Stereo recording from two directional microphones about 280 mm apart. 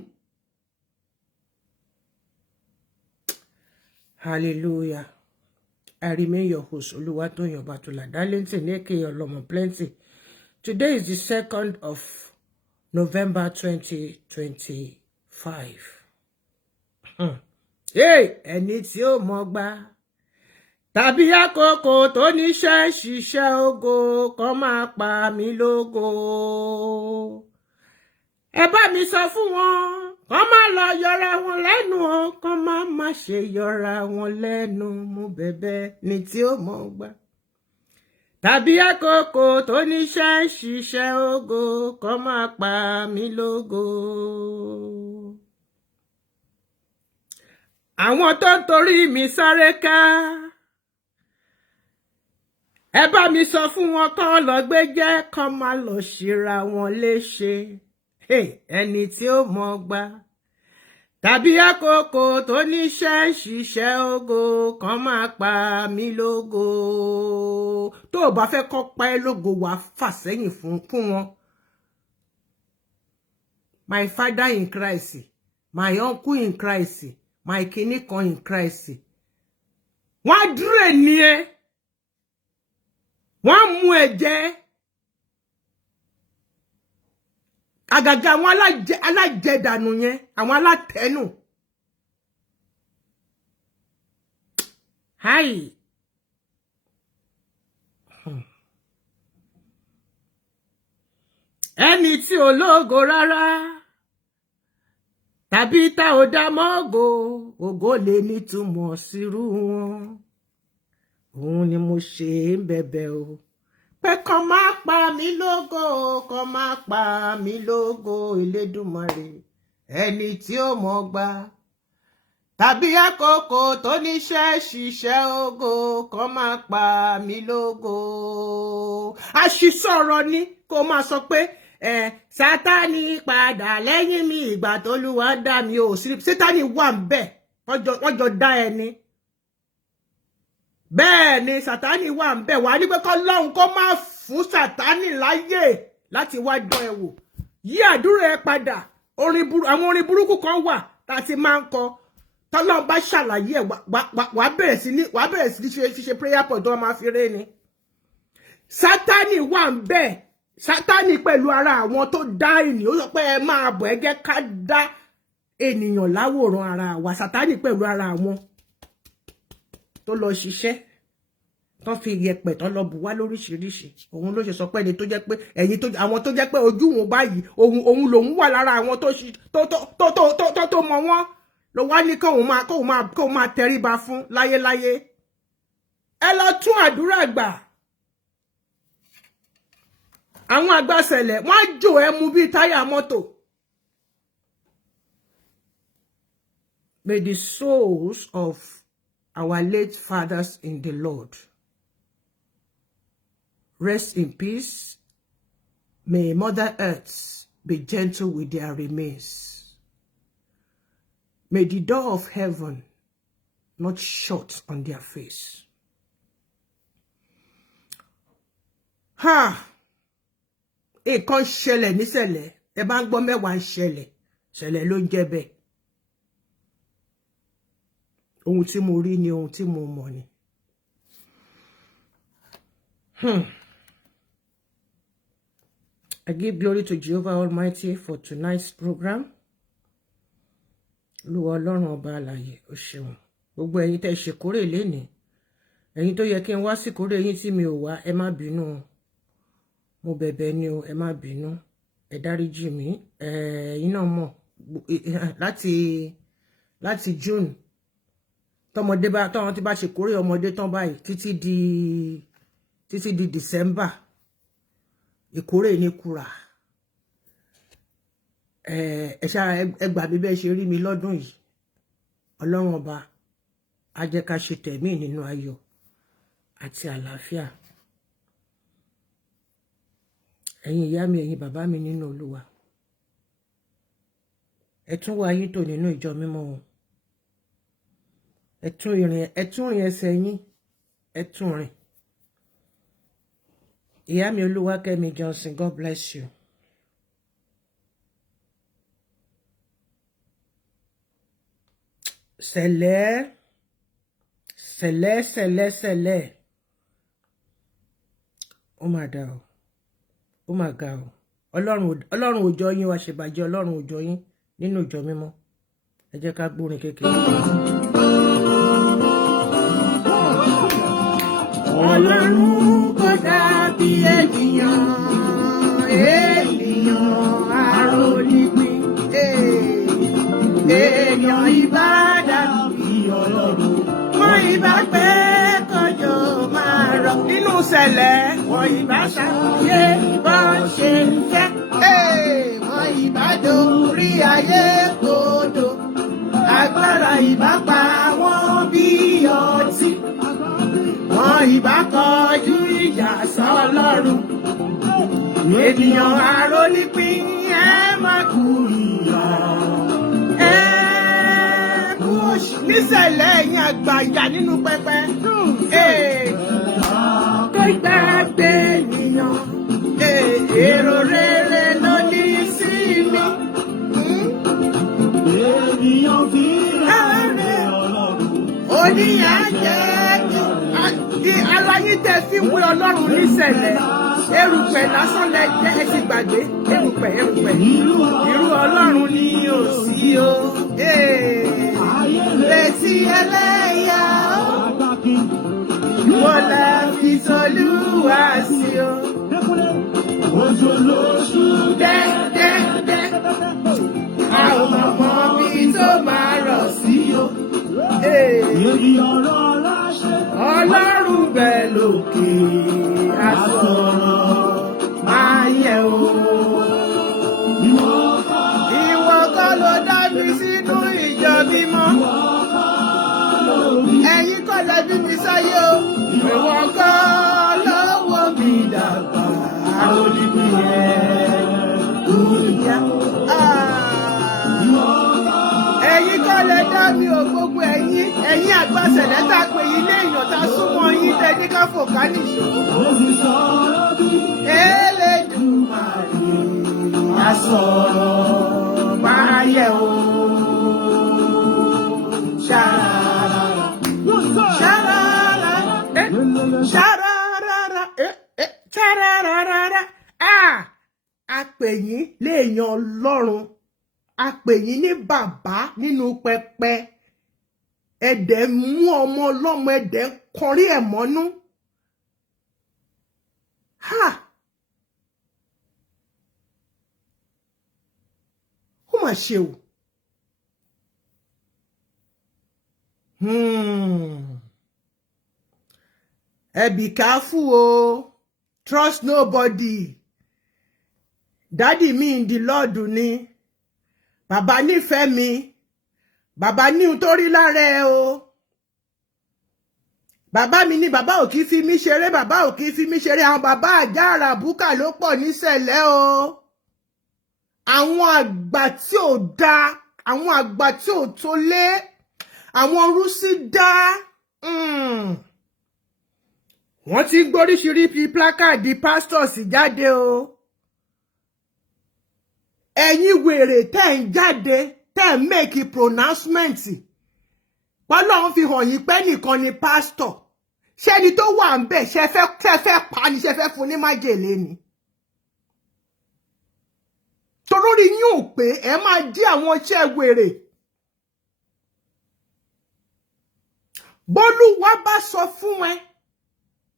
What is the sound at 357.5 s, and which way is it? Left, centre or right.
Music, centre.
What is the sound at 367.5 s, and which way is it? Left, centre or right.
Music, centre.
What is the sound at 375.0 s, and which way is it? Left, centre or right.
Music, left.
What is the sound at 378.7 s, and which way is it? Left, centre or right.
Music, centre.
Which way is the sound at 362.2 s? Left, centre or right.
Centre.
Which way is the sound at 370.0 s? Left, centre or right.
Centre.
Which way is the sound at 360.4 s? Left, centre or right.
Centre.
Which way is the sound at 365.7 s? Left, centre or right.
Centre.